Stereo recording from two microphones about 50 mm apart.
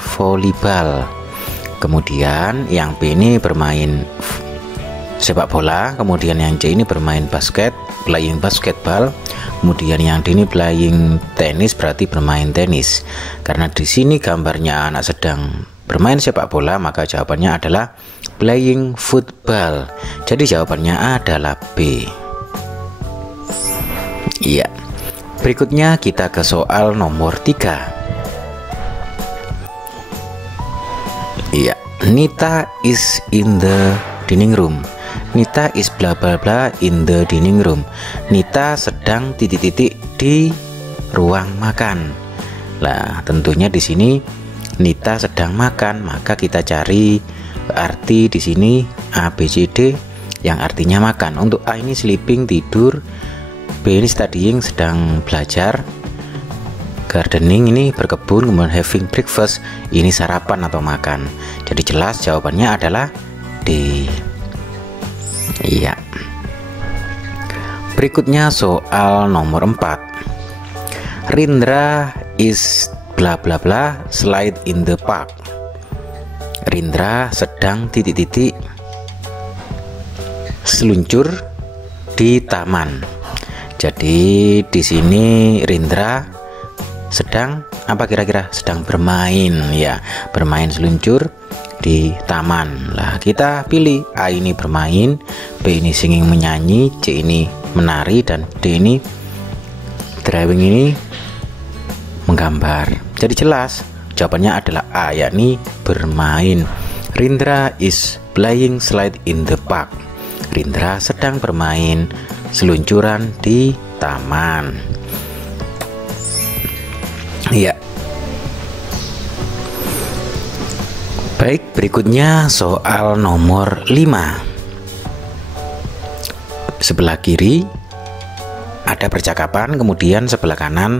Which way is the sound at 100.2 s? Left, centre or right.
Left.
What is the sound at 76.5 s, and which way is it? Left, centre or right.
Speech, left.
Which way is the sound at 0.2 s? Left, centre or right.
Centre.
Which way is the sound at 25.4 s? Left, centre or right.
Centre.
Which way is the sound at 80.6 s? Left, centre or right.
Centre.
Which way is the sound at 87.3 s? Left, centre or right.
Centre.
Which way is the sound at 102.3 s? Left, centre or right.
Left.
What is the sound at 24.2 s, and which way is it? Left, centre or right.
Music, centre.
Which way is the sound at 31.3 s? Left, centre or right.
Centre.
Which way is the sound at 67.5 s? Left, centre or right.
Centre.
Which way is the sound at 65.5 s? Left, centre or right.
Centre.